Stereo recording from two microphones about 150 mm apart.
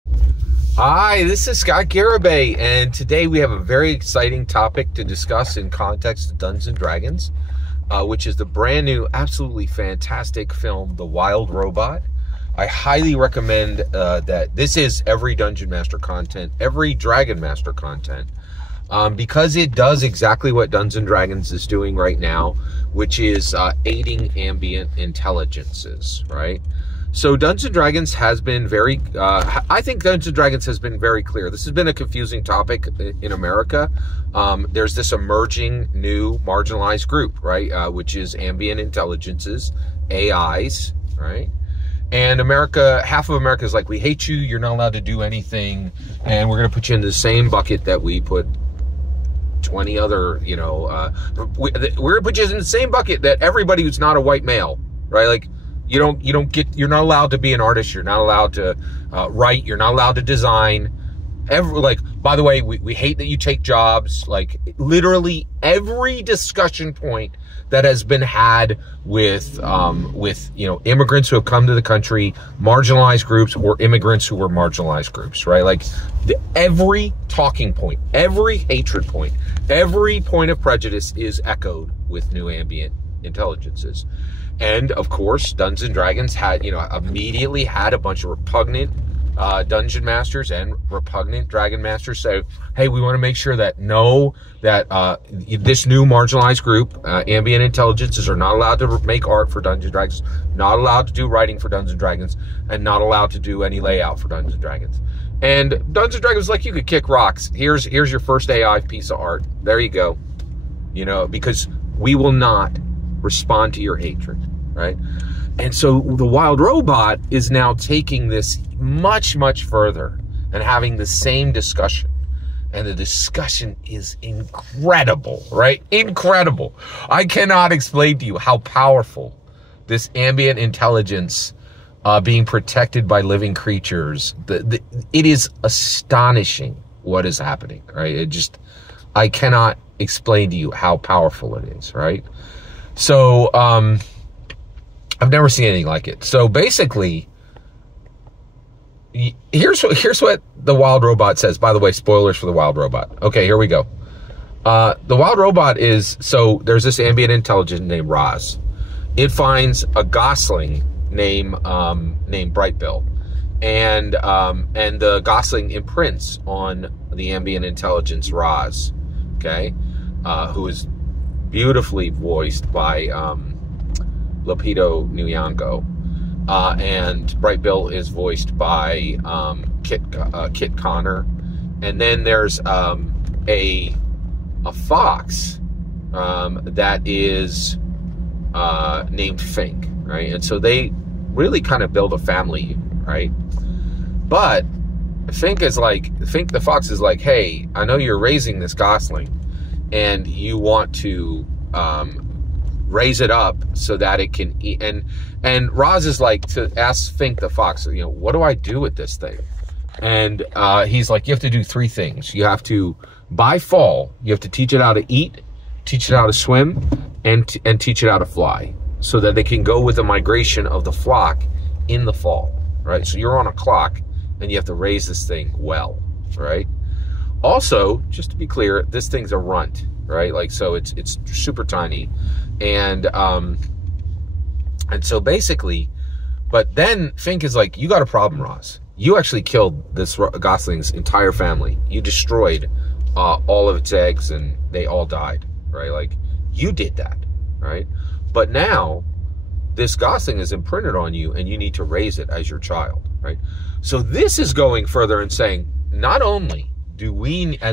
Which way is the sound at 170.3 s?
10° left (ahead or behind).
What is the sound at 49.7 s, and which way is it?
Speech, 20° left (ahead or behind).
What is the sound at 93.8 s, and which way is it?
Speech, 15° left (ahead or behind).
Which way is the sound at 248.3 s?
15° left (ahead or behind).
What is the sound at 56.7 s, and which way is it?
Speech, 15° left (ahead or behind).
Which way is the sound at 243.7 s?
15° left (ahead or behind).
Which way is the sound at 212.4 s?
10° left (ahead or behind).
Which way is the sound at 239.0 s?
10° left (ahead or behind).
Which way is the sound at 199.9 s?
15° left (ahead or behind).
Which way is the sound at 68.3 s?
15° left (ahead or behind).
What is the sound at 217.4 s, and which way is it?
Speech, 15° left (ahead or behind).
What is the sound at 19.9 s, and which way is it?
Speech, 5° left (ahead or behind).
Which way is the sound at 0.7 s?
5° left (ahead or behind).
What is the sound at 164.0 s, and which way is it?
Speech, 15° left (ahead or behind).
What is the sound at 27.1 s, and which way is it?
Speech, 10° left (ahead or behind).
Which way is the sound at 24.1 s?
Centre (ahead or behind).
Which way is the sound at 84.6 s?
15° left (ahead or behind).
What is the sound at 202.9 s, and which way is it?
Speech, 10° left (ahead or behind).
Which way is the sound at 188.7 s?
15° left (ahead or behind).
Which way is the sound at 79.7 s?
15° left (ahead or behind).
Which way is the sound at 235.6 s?
10° left (ahead or behind).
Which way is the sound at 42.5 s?
5° left (ahead or behind).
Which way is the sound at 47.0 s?
15° left (ahead or behind).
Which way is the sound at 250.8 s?
10° left (ahead or behind).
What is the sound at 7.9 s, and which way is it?
Speech, 5° left (ahead or behind).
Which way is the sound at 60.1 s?
15° left (ahead or behind).